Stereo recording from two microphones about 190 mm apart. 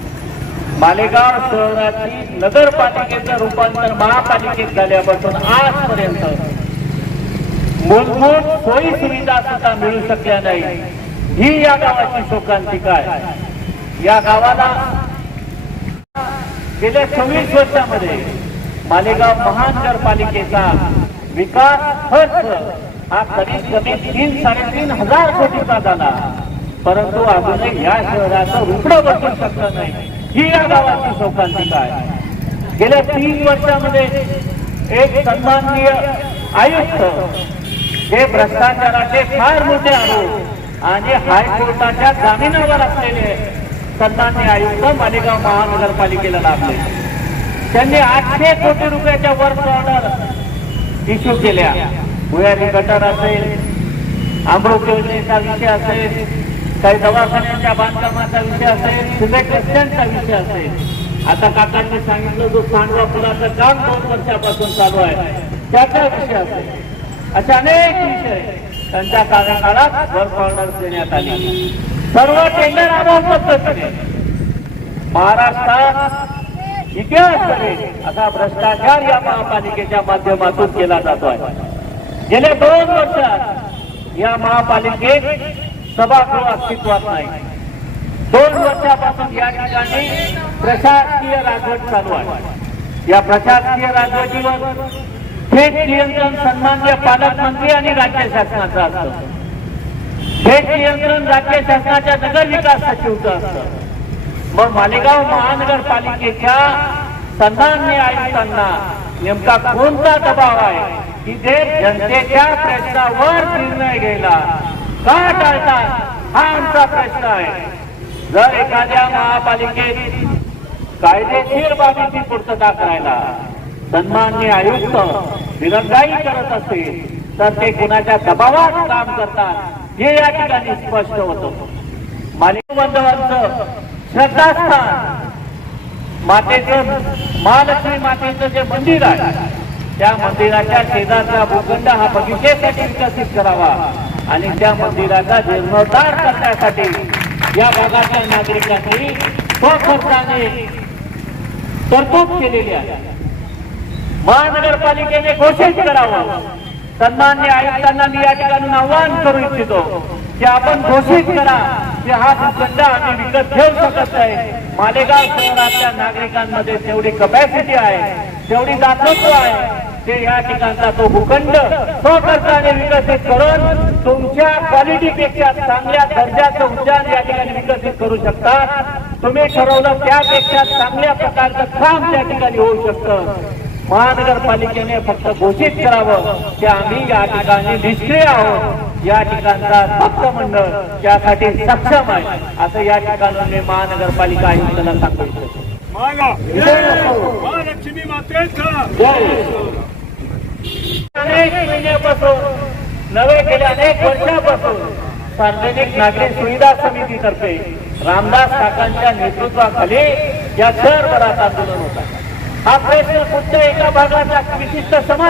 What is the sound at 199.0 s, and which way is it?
Speech, 30° left (ahead or behind).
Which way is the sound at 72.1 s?
15° left (ahead or behind).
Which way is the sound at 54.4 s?
15° left (ahead or behind).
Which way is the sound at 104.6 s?
10° left (ahead or behind).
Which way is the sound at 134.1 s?
15° left (ahead or behind).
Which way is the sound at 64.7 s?
35° left (ahead or behind).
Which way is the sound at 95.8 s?
10° left (ahead or behind).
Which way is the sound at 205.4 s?
10° left (ahead or behind).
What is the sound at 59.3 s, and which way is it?
A man's voice, 30° left (ahead or behind).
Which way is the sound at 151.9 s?
35° left (ahead or behind).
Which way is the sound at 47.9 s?
15° left (ahead or behind).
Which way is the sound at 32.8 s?
10° left (ahead or behind).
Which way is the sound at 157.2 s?
5° left (ahead or behind).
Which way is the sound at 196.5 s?
20° left (ahead or behind).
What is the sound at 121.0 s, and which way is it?
Speech, 10° left (ahead or behind).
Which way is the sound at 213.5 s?
15° left (ahead or behind).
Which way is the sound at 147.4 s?
30° left (ahead or behind).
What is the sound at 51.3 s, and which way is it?
Speech, 15° left (ahead or behind).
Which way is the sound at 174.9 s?
10° left (ahead or behind).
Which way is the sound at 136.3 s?
15° left (ahead or behind).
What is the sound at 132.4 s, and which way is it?
Speech, 15° left (ahead or behind).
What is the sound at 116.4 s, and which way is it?
A man's voice, 10° left (ahead or behind).